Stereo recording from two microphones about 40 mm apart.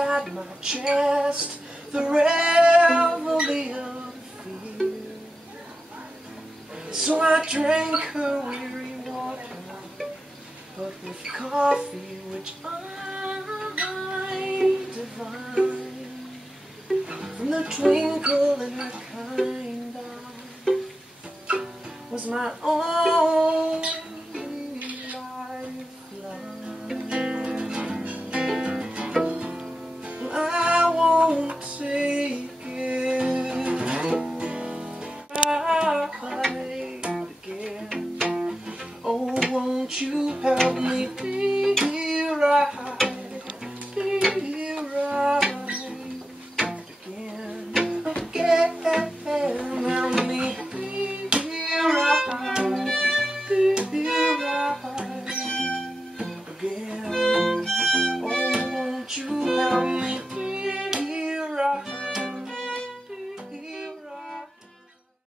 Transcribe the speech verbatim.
inside my chest, the reveille of fear. So I drank her weary water, but with coffee which I divine from the twinkle in her kind eye was my own lifeline. Well, I won't take it right again. Oh, won't you help me be right, be right again, again. Help me be right, be right again. Oh, won't you help me be right?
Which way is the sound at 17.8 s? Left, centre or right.
Centre.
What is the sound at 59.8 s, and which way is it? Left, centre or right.
Music, right.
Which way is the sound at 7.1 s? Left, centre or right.
Right.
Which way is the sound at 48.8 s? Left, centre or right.
Centre.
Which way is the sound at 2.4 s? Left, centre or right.
Right.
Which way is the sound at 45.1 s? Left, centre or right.
Centre.